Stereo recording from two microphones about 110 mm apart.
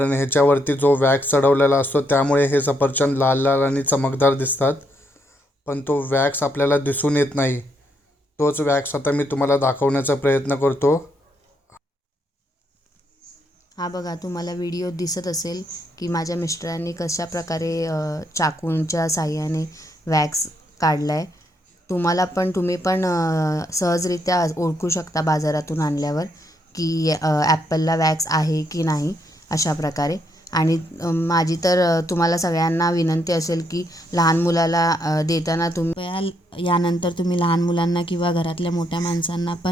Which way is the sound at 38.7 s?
35° left (ahead or behind).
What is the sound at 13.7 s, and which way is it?
A woman's voice, 35° left (ahead or behind).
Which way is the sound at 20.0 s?
30° left (ahead or behind).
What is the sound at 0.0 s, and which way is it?
Speech, 20° left (ahead or behind).